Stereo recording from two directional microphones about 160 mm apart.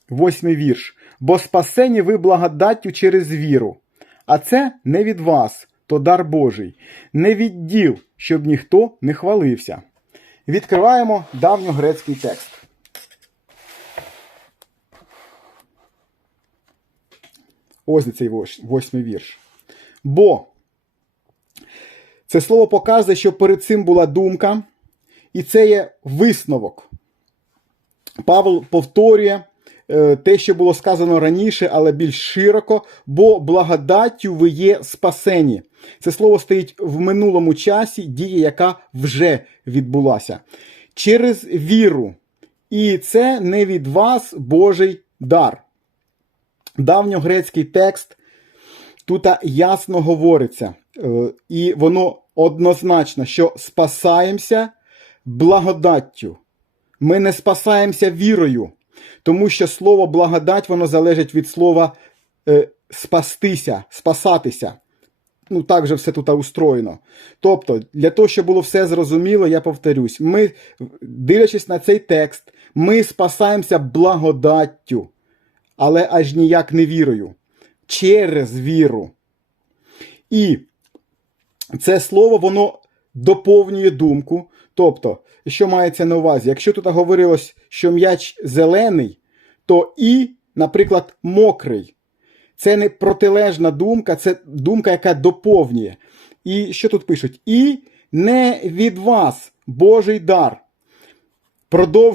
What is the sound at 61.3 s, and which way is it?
Speech, 40° right (ahead or behind).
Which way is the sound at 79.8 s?
40° right (ahead or behind).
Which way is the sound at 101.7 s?
45° right (ahead or behind).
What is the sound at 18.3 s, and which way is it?
Speech, 40° right (ahead or behind).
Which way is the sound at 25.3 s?
30° right (ahead or behind).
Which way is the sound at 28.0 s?
35° right (ahead or behind).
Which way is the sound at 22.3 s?
40° right (ahead or behind).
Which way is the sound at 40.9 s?
45° right (ahead or behind).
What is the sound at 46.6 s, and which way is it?
Speech, 35° right (ahead or behind).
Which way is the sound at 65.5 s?
30° right (ahead or behind).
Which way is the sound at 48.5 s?
40° right (ahead or behind).